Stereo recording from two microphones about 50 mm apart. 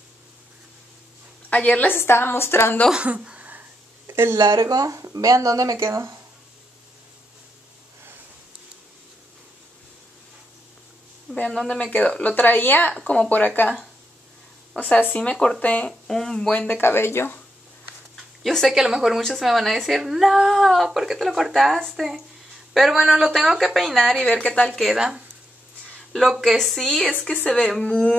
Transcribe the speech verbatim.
Ayer les estaba mostrando el largo. Vean dónde me quedo. Vean dónde me quedo. Lo traía como por acá. O sea, sí me corté un buen de cabello. Yo sé que a lo mejor muchos me van a decir, no, ¿por qué te lo cortaste? Pero bueno, lo tengo que peinar y ver qué tal queda. Lo que sí es que se ve muy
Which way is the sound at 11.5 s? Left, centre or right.
Centre.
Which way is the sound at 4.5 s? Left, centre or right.
Right.